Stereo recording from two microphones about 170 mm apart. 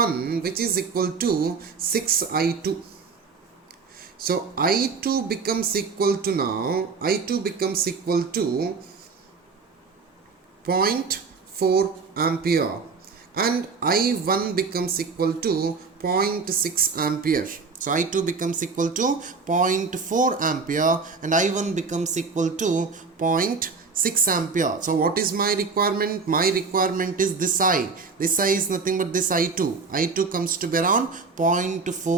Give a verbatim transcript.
one, which is equal to six I two. So I two becomes equal to now, I two becomes equal to zero point four ampere and I one becomes equal to zero point six ampere. So I two becomes equal to zero point four ampere and I one becomes equal to zero point six ampere. So what is my requirement? My requirement is this I. This I is nothing but this I two. I two comes to be around zero point four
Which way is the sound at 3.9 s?
60° right (ahead or behind).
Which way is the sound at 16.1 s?
60° right (ahead or behind).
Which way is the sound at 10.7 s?
60° right (ahead or behind).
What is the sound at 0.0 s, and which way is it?
Speech, 65° right (ahead or behind).